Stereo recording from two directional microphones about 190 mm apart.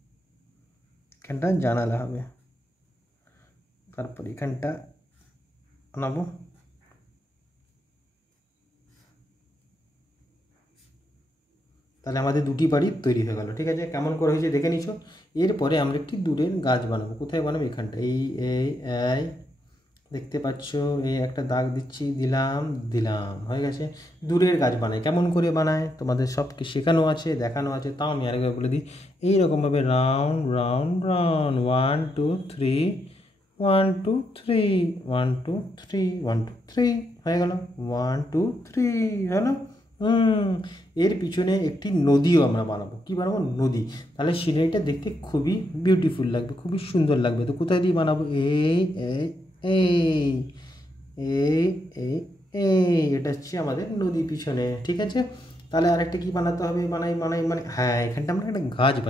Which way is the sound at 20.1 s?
20° left (ahead or behind).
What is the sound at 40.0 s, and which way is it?
Speech, 25° left (ahead or behind).